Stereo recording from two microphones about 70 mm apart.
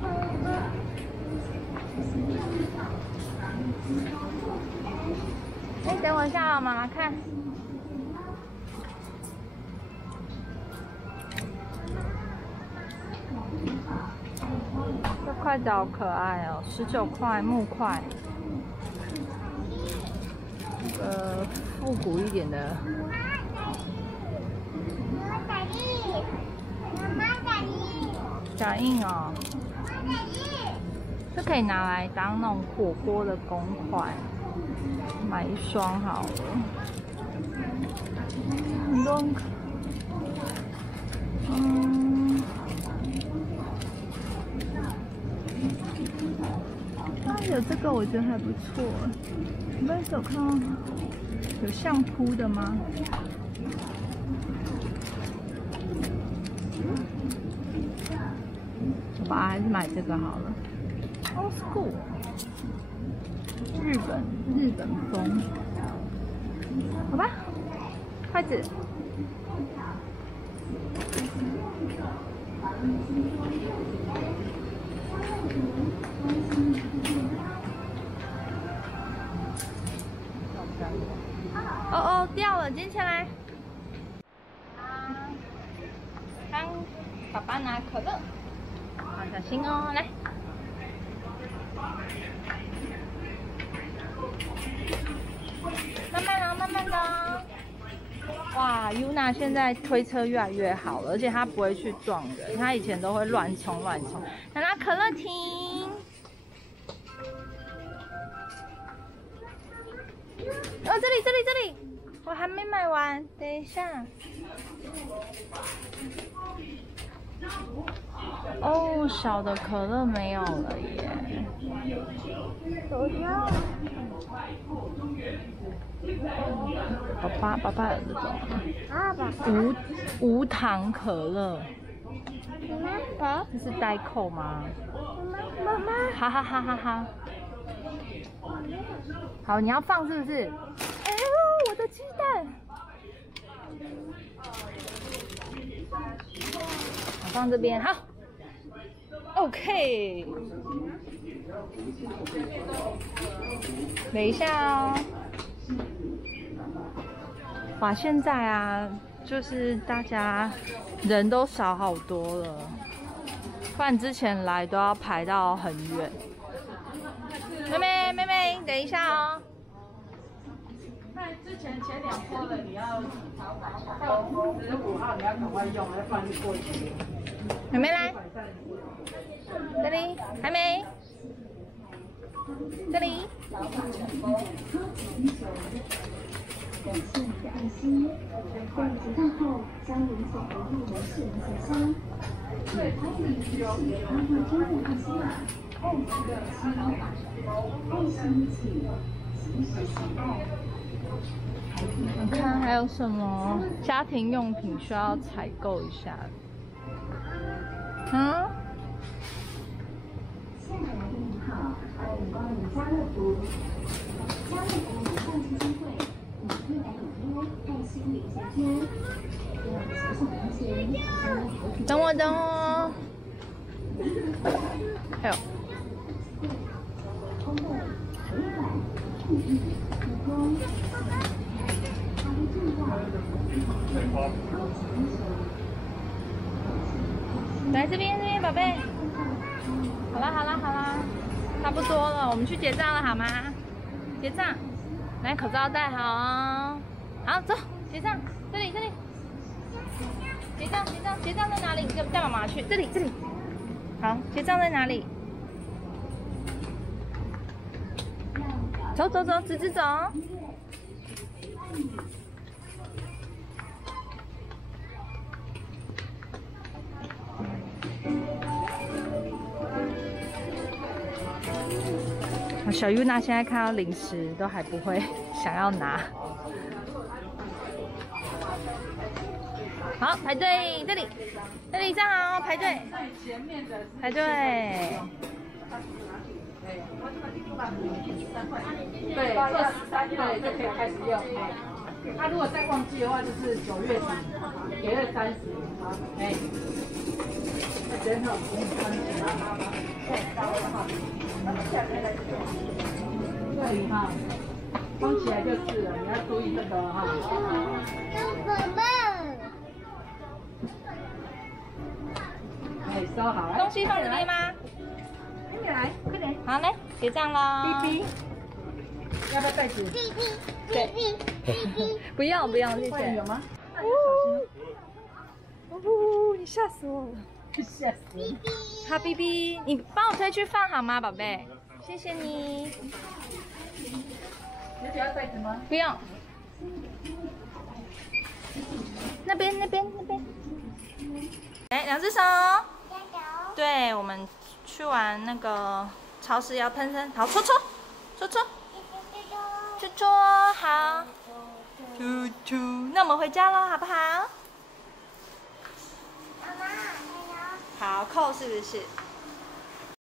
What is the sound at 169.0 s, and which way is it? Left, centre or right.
A woman's voice, centre.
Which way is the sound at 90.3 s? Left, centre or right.
Centre.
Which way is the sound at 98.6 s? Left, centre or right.
Centre.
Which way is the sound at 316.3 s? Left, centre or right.
Centre.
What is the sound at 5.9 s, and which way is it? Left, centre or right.
A woman's voice, right.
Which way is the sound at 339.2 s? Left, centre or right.
Centre.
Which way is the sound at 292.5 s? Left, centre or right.
Right.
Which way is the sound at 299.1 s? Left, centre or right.
Centre.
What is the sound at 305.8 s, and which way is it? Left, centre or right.
A woman's voice, right.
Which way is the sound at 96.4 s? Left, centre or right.
Left.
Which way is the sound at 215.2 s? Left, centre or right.
Centre.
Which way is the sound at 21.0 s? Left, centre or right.
Centre.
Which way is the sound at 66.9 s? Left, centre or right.
Centre.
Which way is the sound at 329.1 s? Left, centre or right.
Centre.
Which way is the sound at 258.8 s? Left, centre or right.
Centre.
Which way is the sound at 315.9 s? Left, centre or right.
Right.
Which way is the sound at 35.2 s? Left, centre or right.
Right.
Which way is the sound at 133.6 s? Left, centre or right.
Right.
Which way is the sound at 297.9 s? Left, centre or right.
Centre.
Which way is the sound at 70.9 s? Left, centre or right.
Centre.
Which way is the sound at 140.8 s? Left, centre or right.
Centre.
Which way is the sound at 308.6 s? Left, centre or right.
Centre.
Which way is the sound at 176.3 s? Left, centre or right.
Centre.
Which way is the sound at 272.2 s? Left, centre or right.
Centre.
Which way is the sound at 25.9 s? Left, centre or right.
Right.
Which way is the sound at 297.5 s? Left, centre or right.
Right.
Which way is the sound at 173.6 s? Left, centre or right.
Right.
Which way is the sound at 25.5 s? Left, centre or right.
Right.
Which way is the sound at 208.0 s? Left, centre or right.
Centre.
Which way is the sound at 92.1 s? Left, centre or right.
Centre.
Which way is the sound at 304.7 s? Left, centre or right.
Centre.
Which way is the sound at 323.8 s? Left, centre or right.
Right.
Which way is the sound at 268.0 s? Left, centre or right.
Right.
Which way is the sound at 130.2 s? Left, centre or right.
Centre.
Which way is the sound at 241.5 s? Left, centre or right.
Centre.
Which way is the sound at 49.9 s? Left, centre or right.
Centre.